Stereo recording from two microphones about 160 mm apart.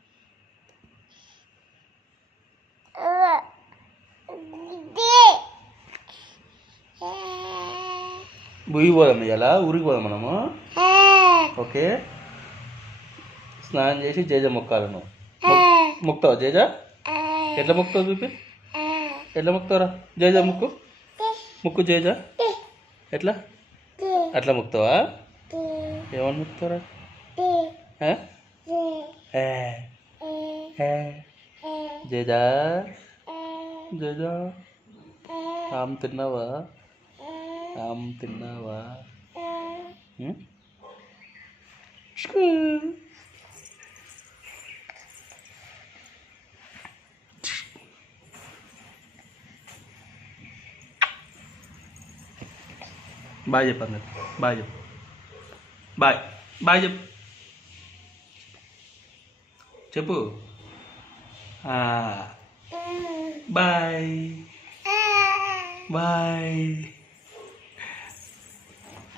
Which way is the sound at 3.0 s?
35° right (ahead or behind).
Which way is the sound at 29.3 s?
5° right (ahead or behind).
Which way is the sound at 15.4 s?
30° right (ahead or behind).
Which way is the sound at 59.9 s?
Centre (ahead or behind).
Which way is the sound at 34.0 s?
5° right (ahead or behind).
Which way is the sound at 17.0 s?
30° right (ahead or behind).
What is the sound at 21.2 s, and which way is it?
Babbling, 15° right (ahead or behind).